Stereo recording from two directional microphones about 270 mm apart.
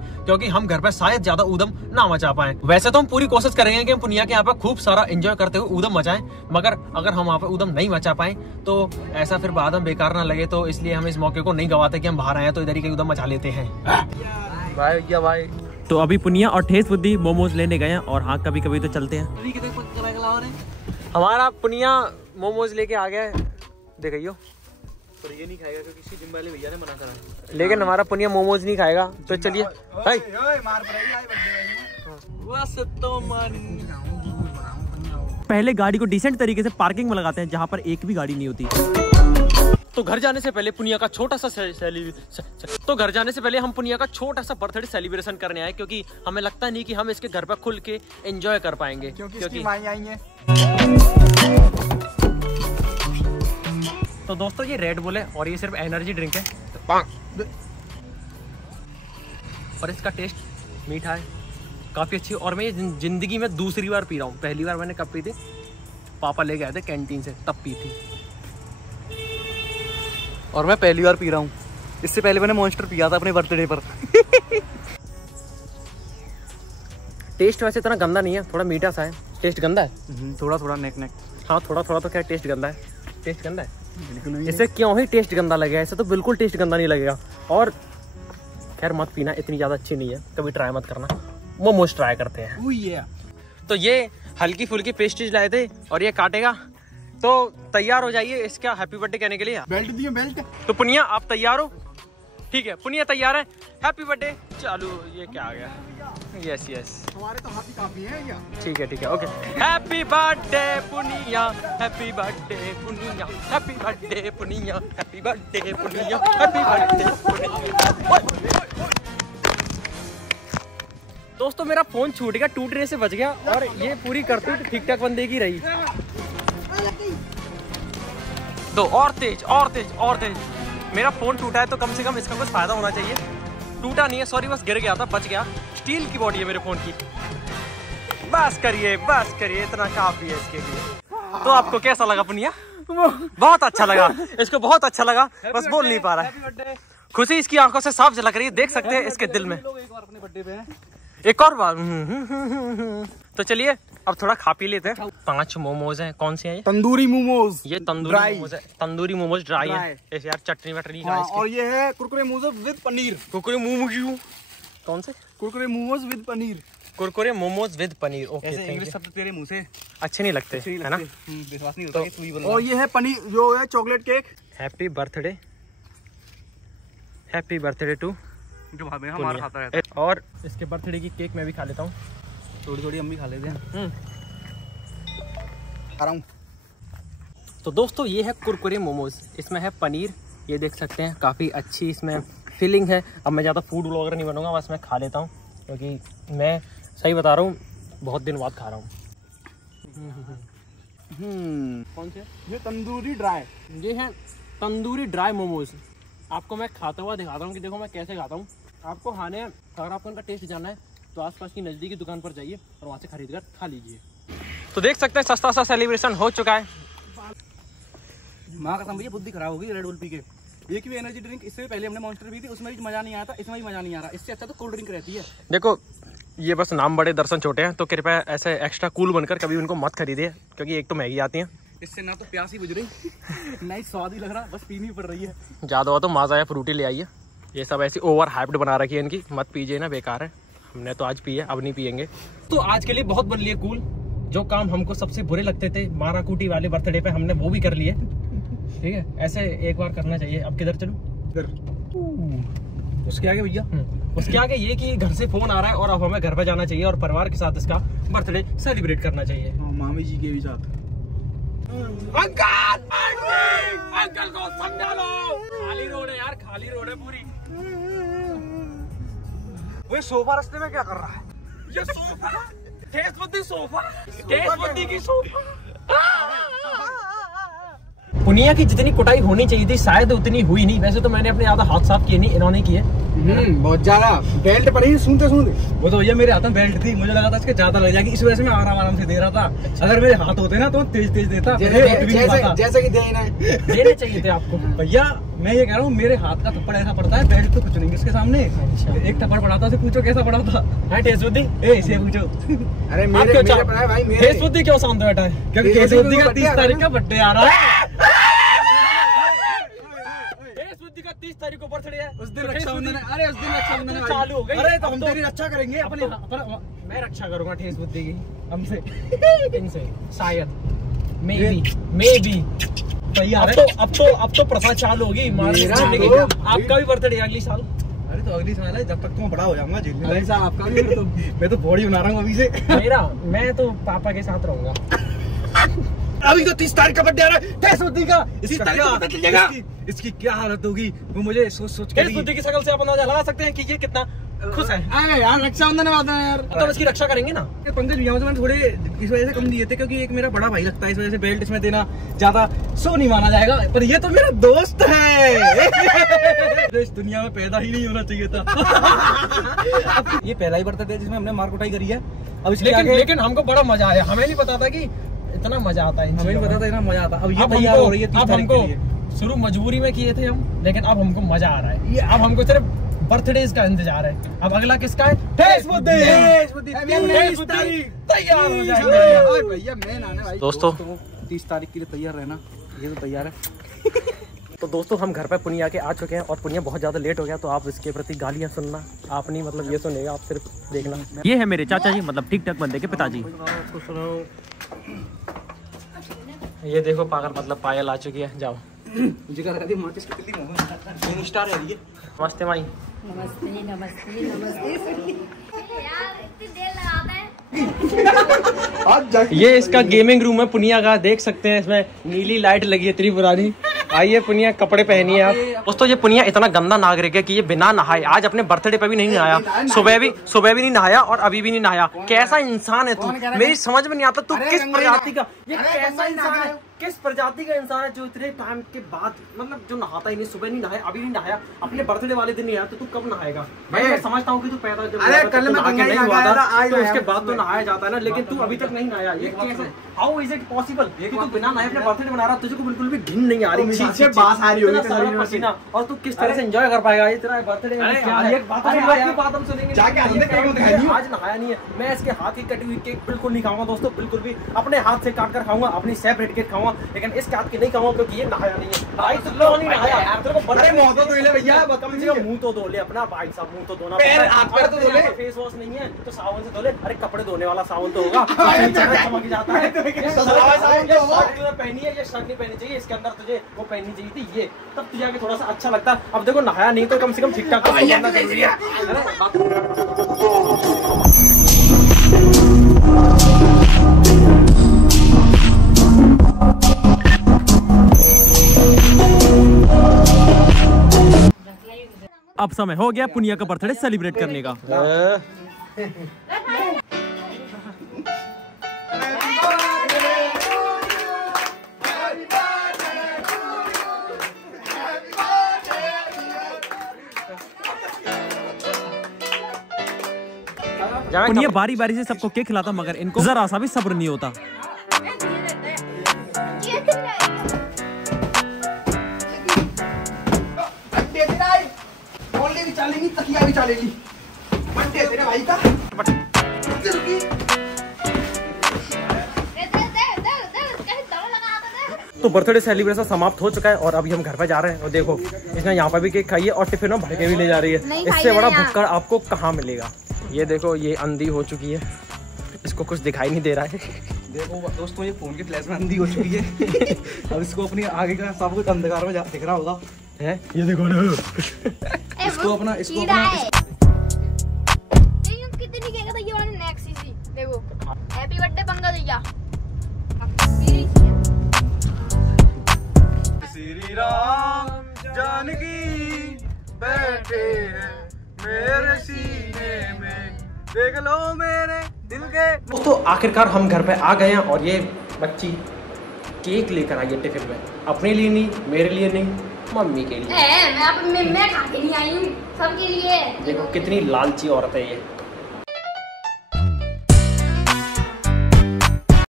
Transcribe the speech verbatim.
क्योंकि हम घर पे शायद ज्यादा ऊधम ना मचा पाए। वैसे तो हम पूरी कोशिश करेंगे कि हम पुनिया के यहाँ पे खूब सारा एंजॉय करते हुए ऊधम मचाएं, मगर अगर हम वहाँ पे ऊधम नहीं मचा पाए तो ऐसा फिर बाद में बेकार ना लगे, तो इसलिए हम इस मौके को नहीं गवाते कि हम बाहर आए तो इधर ही ऊधम मचा लेते हैं। भाई क्या भाई, तो अभी पुनिया और ठेस बुद्धि मोमोज लेने गए हैं और हाँ कभी कभी तो चलते हैं। हमारा पुनिया मोमोज लेके आ गया है, देखियो पर ये नहीं खाएगा क्योंकि इसकी जिम वाले भैया ने मना करा, लेकिन हमारा पुनिया मोमोज नहीं खाएगा। तो चलिए भाई पहले गाड़ी को डिसेंट तरीके से पार्किंग में लगाते हैं जहाँ पर एक भी गाड़ी नहीं होती। तो घर जाने से पहले पुनिया का छोटा सा तो घर जाने से पहले हम पुनिया का छोटा सा बर्थडे सेलिब्रेशन करने आए, क्योंकि हमें लगता नहीं कि हम इसके घर पर खुल के एंजॉय कर पाएंगे, क्योंकि, क्योंकि इसकी माई आई है। तो दोस्तों ये रेड बुल है और ये सिर्फ एनर्जी ड्रिंक है और इसका टेस्ट मीठा है, काफ़ी अच्छी। और मैं ये जिंदगी में दूसरी बार पी रहा हूँ, पहली बार मैंने कब पी थी, पापा ले गए थे कैंटीन से तब पी थी, और मैं पहली बार पी रहा हूँ। इससे पहले मैंने मॉन्स्टर पिया था अपने बर्थडे पर। टेस्ट वैसे इतना गंदा नहीं है, थोड़ा मीठा सा है। टेस्ट गंदा है थोड़ा थोड़ा नेक नेक हाँ थोड़ा थोड़ा तो क्या टेस्ट गंदा है, टेस्ट गंदा है बिल्कुल। इसे क्यों ही टेस्ट गंदा लगेगा, ऐसे तो बिल्कुल टेस्ट गंदा नहीं लगेगा। और खैर मत पीना, इतनी ज़्यादा अच्छी नहीं है, कभी ट्राई मत करना। मोमोज ट्राई करते हैं। yeah. तो ये हल्की फुल्की पेस्ट्रीज लाए थे और ये काटेगा, तो तैयार हो जाइए इसका हैप्पी बर्थडे कहने के लिए। बेल्ट दिए बेल्ट। तो पुनिया आप तैयार हो? ठीक है पुनिया तैयार है, हैप्पी बर्थडे चालू। ये क्या आ गया? यस यस हमारे तो हाथी काफी है क्या? ठीक है ठीक है okay. Happy birthday Punia, happy birthday Punia, happy birthday Punia, happy birthday Punia, happy birthday Punia. दोस्तों मेरा फोन छूट गया, टूटने से बच गया, और ये पूरी करतूत ठीक ठाक बंदे की रही। तो और तेज और तेज और तेज। मेरा फोन टूटा है तो कम से कम इसका कुछ फायदा होना चाहिए। टूटा नहीं है, सॉरी, बस गिर गया था, बच गया। स्टील की बॉडी है मेरे फोन की। बस करिए बस करिए, इतना काफी है इसके लिए। तो आपको कैसा लगा पुनिया? बहुत अच्छा लगा, इसको बहुत अच्छा लगा, बस बोल नहीं पा रहा है। खुशी इसकी आंखों से साफ झलक रही है, देख सकते हैं इसके दिल में। एक और बार। तो चलिए अब थोड़ा खा पी लेते हैं। पांच मोमोज हैं, कौन से हैं ये? तंदूरी मोमोज। ये तंदूरी मोमोज है, तंदूरी मोमोज ड्राई है यार, चटनी वटनी। हाँ, और ये है कुरकुरे मोमोज विद पनीर। कुरकुरे मोमोज कौन से? Kurkure momos with paneer. Kurkure momos with paneer. Okay, English शब्द तेरे मुंह से अच्छे नहीं लगते है ना, विश्वास नहीं होता कि तू ही बना। और ये है पनीर, जो है chocolate cake. Happy birthday, happy birthday to, जो हमारा खाता रहता है। और इसके बर्थडे की केक मैं भी खा लेता हूँ, थोड़ी थोड़ी हम भी खा लेते हैं। खा रहा हूँ। तो दोस्तों ये है कुरकुरे मोमोज, इसमें है पनीर, ये देख सकते हैं काफ़ी अच्छी इसमें फीलिंग है। अब मैं ज़्यादा फूड व्लॉगर नहीं बनूंगा, बस मैं खा लेता हूँ, क्योंकि मैं सही बता रहा हूँ बहुत दिन बाद खा रहा हूँ। कौन से? ये तंदूरी ड्राई, ये है तंदूरी ड्राई मोमोज। आपको मैं खाता हुआ दिखाता हूँ कि देखो मैं कैसे खाता हूँ। आपको खाने अगर आपको उनका टेस्ट जानना है तो आसपास की नज़दीकी दुकान पर जाइए और वहाँ से खरीद कर खा लीजिए। तो देख सकते हैं सस्ता सा सेलिब्रेशन हो चुका है। माँ कसम भैया बुद्धि खराब होगी रेड बुल पी के। एक भी एनर्जी ड्रिंक, इससे पहले हमने मॉन्स्टर पी थी, उसमें भी मजा नहीं आया था, इसमें भी मजा नहीं आ रहा। इससे अच्छा तो कोल्ड ड्रिंक रहती है। देखो ये बस नाम बड़े दर्शन छोटे हैं, तो कृपया ऐसे एक्स्ट्रा कूल बनकर कभी उनको मत खरीदिए, क्योंकि एक तो महंगी आती है, इससे ना तो प्यास ही बुझ रही ना ही स्वाद ही लग रहा, बस पीनी पड़ रही है। ज़्यादा हुआ तो माजा या फ्रूटी ले आइए। ये सब ऐसी ओवर हाइप्ड बना रखी है इनकी, मत पीजिए ना, बेकार है। हमने तो आज पी है, अब नहीं पियेंगे। तो आज के लिए बहुत बन लिए कूल। जो काम हमको सबसे बुरे लगते थे माराकूटी वाले बर्थडे पे, हमने वो भी कर लिए। ठीक है, ऐसे एक बार करना चाहिए। अब किधर चलूं? उसके आगे भैया, उसके आगे ये कि घर से फोन आ रहा है और अब हमें घर पे जाना चाहिए और परिवार के साथ इसका बर्थडे सेलिब्रेट करना चाहिए, मामी जी के भी साथ। अंकल अंकल को समझा लो, खाली रोड है यार, खाली रोड है पूरी। वो सोफा रास्ते में क्या कर रहा है? ये सोफा, ठेसबुद्धि सोफा, ठेसबुद्धि की सोफा। पुनिया की जितनी कुटाई होनी चाहिए थी शायद उतनी हुई नहीं। वैसे तो मैंने अपने ज्यादा हाथ साफ किए नहीं, इन्होंने किए बहुत ज्यादा। बेल्ट पड़ी सुनते सुनते, वो तो भैया मेरे हाथ में बेल्ट थी, मुझे लगा था इसके ज्यादा लग जाएगी, इस वजह से मैं आराम आराम से दे रहा था। अच्छा। अगर मेरे हाथ होते ना तो तेज तेज देता, जैसे कि देना देने चाहिए थे आपको। भैया मैं ये कह रहा हूँ, मेरे हाथ का थप्पड़ ऐसा पड़ता है, बेल्ट तो कुछ नहीं इसके सामने। एक थप्पड़ पड़ा था, से पूछो कैसा पड़ा था। ठेसबुद्धि ऐसे पूछो। अरे मेरे ठेसबुद्धि क्यों शांत बैठा है? क्योंकि ठेसबुद्धि का तीस तारीख का बर्थडे आ रहा है। का तीस तारीख को बर्थडे है, उस दिन रक्षाबंधन है। अरे उस दिन रक्षाबंधन है चालू हो गई। अरे तो हम तेरी रक्षा करेंगे अपने। मैं रक्षा करूंगा ठेस बुद्धि की हमसे इनसे शायद मे बी मे बी भैया। अब तो अब तो अब तो प्रथा चालू होगी मारने की। आपका भी बर्थडे अगली साल। अरे तो अगली साल है, जब तक तुम बड़ा हो जाऊंगा झेलने भाई साहब आपका भी। तो मैं तो बॉडी बना रहा हूँ अभी से। मेरा मैं तो पापा के साथ रहूंगा। अभी तो तीस तारीख का बर्थडे आ रहा है ठेस बुद्धि का। इसका क्या पता चलेगा इसकी क्या हालत होगी वो मुझे सोच सोच के। ठेस बुद्धि की शक्ल से आप अंदाजा लगा सकते हैं कि ये कितना खुश है। अरे यार रक्षाबंधन वाला है यार, तो इसकी रक्षा करेंगे ना। पंकज भैया मैंने थोड़े इस वजह से कम दिए थे क्योंकि एक मेरा बड़ा भाई लगता है, इस वजह से बेल्ट इसमें देना ज्यादा सो नहीं माना जाएगा। पर ये तो मेरा दोस्त है। तो इस दुनिया में पैदा ही नहीं होना चाहिए था। ये पहला ही बर्थडे जिसमें हमने मार कुटाई करी है। अब लेकिन लेकिन हमको बड़ा मजा आया। हमें नहीं पता था कि इतना मजा आता है। हमें नहीं पता था इतना मजा आता। अब ये तैयार हो रही है। अब हमको शुरू मजबूरी में किए थे हम, लेकिन अब हमको मजा आ रहा है। ये अब हमको सिर्फ बर्थडे का इंतजार है। अब अगला किसका है? ठेस बुद्धि। ठेस बुद्धि तैयार हो जाएगा भैया। मैं नाने भाई दोस्तों तीस तारीख के लिए तैयार रहना। ये तो तैयार है। तो दोस्तों हम घर पे पुनिया के आ चुके हैं और पुनिया बहुत ज़्यादा लेट हो गया, तो आप इसके प्रति गालियाँ सुनना आप नहीं, मतलब ये सुनेगा, आप सिर्फ देखना। ये है मेरे चाचा जी, मतलब ठीक ठाक बंदे के पिताजी। ये देखो पागल मतलब पायल आ चुकी है। जाओ स्टार है ये। नमस्ते माई। नमस्ते नमस्ते नमस्ते। ये इसका गेमिंग रूम है पुनिया का, देख सकते हैं इसमें नीली लाइट लगी है इतनी पुरानी। आइए पुनिया कपड़े पहनिए आप। दोस्तों ये पुनिया इतना गंदा नागरिक है कि ये बिना नहाए आज अपने बर्थडे पे भी नहीं नहाया। सुबह भी सुबह भी नहीं नहाया और अभी भी नहीं नहाया। कैसा इंसान है तू? मेरी समझ में नहीं आता तू किस प्रजाति का, ये कैसा इंसान है, किस प्रजाति का इंसान है जो इतने टाइम के बाद मतलब जो नहाता ही नहीं, सुबह नहीं नहाया अभी नहीं नहाया, अपने बर्थडे वाले दिन नहीं आया, तो तू कब नहाएगा भाई? मैं समझता हूँ कि तू पैदा जब नहीं हुआ था तो उसके बाद तो नहाया जाता है ना, लेकिन तू अभी तक नहीं नहाया। ये कैसे, हाउ इज इट पॉसिबल कि तू बिना नहाए अपने बर्थडे मना रहा? तुझे को बिल्कुल भी घिन नहीं आ रही से बात आ रही होगी पसीना, और तू किस तरह से एंजॉय कर पाएगा ये तेरा बर्थडे? एक बात बात हम सुनेंगे। आज नहाया नहीं है। मैं इसके हाथ की कटी हुई केक बिल्कुल नहीं खाऊंगा दोस्तों, बिल्कुल भी। अपने हाथ से काट कर खाऊंगा, अपनी सेपरेट केक खाऊंगा, लेकिन इस हाथ की नहीं खाऊंगा क्योंकि ये नहाया नहीं है। भाई तू क्यों नहीं नहाया यार? तेरे को बर्थडे मुंह तो धो ले भैया, कम से कम मुंह तो धो ले अपना। भाई साहब मुंह तो धोना, पैर हाथ पैर तो धो ले। फेस वॉश नहीं है तो साबुन से धो ले। अरे कपड़े धोने वाला साबुन तो होगा, चमक जाता है। पहनी है ये शर्ट नहीं पहनी चाहिए, इसके अंदर तुझे वो पहननी चाहिए थी ये, तब तुझे आगे थोड़ा सा अच्छा लगता। अब देखो नहाया नहीं तो कम से कम ठीक ठाक करना जरूरी है। अब समय हो गया पुनिया का बर्थडे सेलिब्रेट करने का। पुनिया बारी बारी से सबको केक खिलाता, मगर इनको जरा सा भी सब्र नहीं होता। भी तकिया भी चलेगी बर्थडे तेरे भाई का। तो बर्थडे सेलिब्रेशन समाप्त हो चुका है और अभी हम घर पर जा रहे हैं। और देखो इसने यहाँ पर भी केक खाई है और टिफिन में भर के भी ले जा रही है। इससे बड़ा भुक्कड़ आपको कहाँ मिलेगा? ये देखो ये अंधी हो चुकी है, इसको कुछ दिखाई नहीं दे रहा है। देखो दोस्तों ये फोन की फ्लैश में अंधी हो चुकी है। अब इसको अपनी आगे का सब कुछ अंधकार में दिख रहा होगा है। ये देखो ना इसको अपना इसको अपना कितनी कहेगा ये वाला नेक्स्ट इसी देखो। हैप्पी बर्थडे पंगा भैया। श्री राम जानकी बैठे हैं मेरे सीने में, देख लो मेरे दिल के। दोस्तों आखिरकार हम घर पे आ गए हैं और ये बच्ची केक लेकर आई है टिफिन में, अपने लिए नहीं, मेरे लिए नहीं, मम्मी के लिए। ए, मैं अब मैं, मैं खा के नहीं आई हूँ, सबके लिए। देखो कितनी लालची औरत है ये।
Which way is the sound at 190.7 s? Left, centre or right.
Left.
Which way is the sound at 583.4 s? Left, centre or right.
Centre.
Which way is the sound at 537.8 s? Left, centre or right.
Centre.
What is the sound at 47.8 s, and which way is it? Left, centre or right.
Speech, centre.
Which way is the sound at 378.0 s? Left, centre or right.
Left.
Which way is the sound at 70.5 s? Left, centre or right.
Left.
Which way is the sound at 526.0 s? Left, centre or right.
Centre.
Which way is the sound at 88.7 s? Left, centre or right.
Centre.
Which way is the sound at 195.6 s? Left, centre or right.
Left.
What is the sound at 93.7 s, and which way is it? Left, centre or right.
Speech, centre.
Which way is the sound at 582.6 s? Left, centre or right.
Centre.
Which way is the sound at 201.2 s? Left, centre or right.
Centre.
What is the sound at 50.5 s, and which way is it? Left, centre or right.
Music, centre.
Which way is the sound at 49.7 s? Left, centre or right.
Centre.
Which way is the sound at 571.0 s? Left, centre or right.
Centre.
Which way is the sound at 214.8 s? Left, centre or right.
Centre.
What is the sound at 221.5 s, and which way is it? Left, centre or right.
Speech, centre.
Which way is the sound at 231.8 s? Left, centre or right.
Right.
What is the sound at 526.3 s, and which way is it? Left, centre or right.
Music, centre.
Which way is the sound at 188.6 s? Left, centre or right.
Centre.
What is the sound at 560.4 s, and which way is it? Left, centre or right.
Music, centre.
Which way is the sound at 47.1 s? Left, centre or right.
Centre.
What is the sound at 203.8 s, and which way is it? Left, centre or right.
Speech, centre.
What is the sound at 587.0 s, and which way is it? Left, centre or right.
Music, centre.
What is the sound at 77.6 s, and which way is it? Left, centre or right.
Speech, centre.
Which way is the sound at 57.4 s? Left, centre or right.
Centre.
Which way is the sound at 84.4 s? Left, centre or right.
Centre.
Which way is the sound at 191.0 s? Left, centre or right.
Centre.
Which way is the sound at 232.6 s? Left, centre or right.
Centre.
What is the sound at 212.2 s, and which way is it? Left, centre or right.
Speech, centre.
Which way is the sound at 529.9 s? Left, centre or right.
Left.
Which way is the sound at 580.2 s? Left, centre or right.
Centre.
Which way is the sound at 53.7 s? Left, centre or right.
Centre.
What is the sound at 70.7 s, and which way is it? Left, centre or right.
Speech, centre.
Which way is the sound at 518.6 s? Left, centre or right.
Centre.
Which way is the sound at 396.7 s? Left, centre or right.
Centre.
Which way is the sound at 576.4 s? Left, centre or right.
Centre.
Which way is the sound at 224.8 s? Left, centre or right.
Centre.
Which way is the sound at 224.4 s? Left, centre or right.
Centre.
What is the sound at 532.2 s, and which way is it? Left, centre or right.
Speech, centre.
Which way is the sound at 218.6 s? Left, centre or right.
Centre.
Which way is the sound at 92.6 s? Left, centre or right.
Right.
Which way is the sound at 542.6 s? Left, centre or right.
Centre.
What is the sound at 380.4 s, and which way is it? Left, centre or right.
Speech, centre.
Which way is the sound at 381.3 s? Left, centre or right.
Centre.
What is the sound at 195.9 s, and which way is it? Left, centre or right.
Speech, centre.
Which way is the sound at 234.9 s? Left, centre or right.
Centre.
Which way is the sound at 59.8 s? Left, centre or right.
Centre.